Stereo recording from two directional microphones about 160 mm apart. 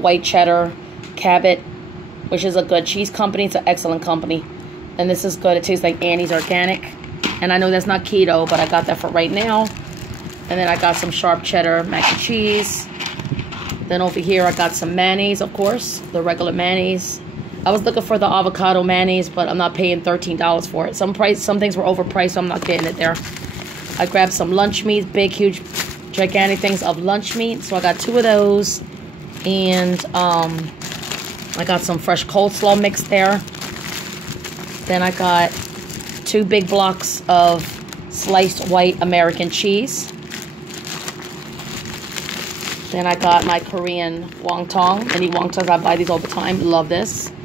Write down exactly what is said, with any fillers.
white cheddar, Cabot, which is a good cheese company. It's an excellent company. And this is good. It tastes like Annie's Organic. And I know that's not keto, but I got that for right now. And then I got some sharp cheddar mac and cheese. Then over here I got some mayonnaise, of course, the regular mayonnaise. I was looking for the avocado mayonnaise, but I'm not paying thirteen dollars for it. Some price, some things were overpriced, so I'm not getting it there. I grabbed some lunch meat, big, huge, gigantic things of lunch meat. So I got two of those. And um, I got some fresh coleslaw mix there. Then I got two big blocks of sliced white American cheese. Then I got my Korean wonton. Any wontons, I buy these all the time. Love this.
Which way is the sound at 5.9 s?
10° right (ahead or behind).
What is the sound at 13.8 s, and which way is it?
Speech, 5° right (ahead or behind).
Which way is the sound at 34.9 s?
Centre (ahead or behind).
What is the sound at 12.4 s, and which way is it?
Speech, 55° right (ahead or behind).